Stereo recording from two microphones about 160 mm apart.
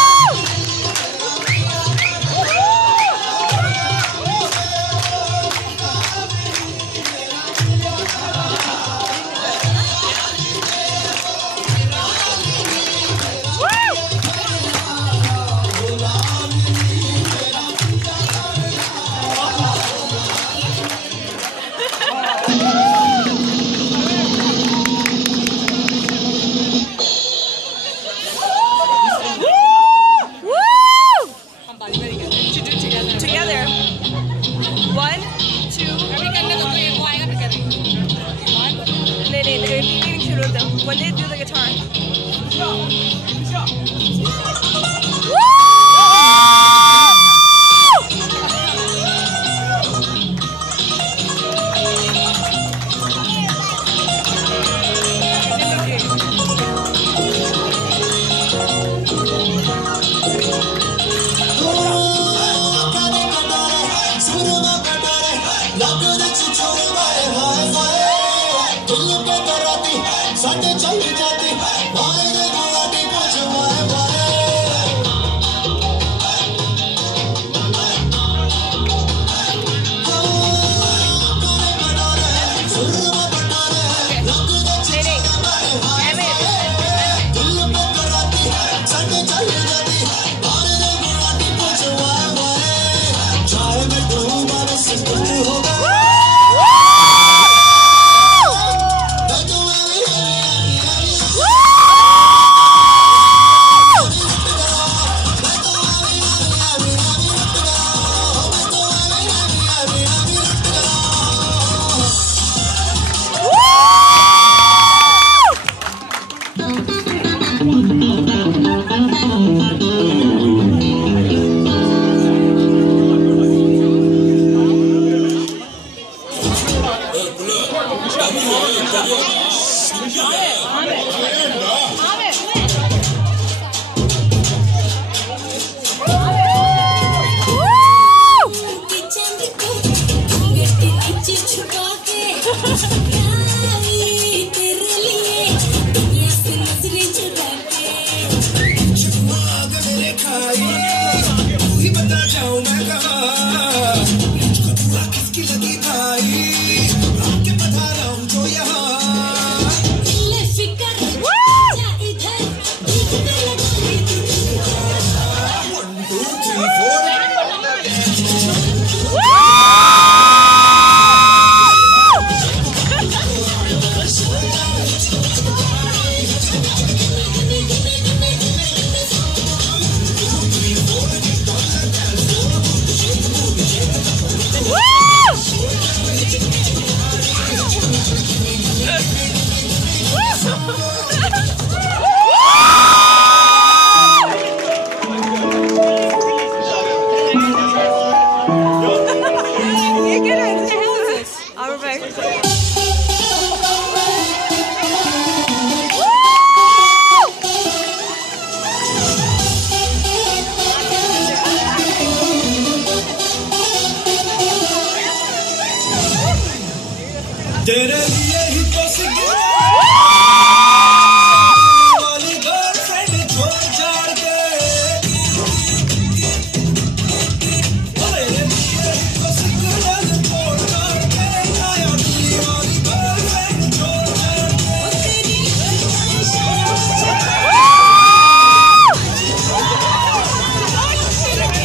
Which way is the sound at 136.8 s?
30° right (ahead or behind).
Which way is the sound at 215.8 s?
35° right (ahead or behind).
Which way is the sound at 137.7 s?
10° right (ahead or behind).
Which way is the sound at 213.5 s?
30° right (ahead or behind).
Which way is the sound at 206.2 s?
Centre (ahead or behind).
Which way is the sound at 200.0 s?
Centre (ahead or behind).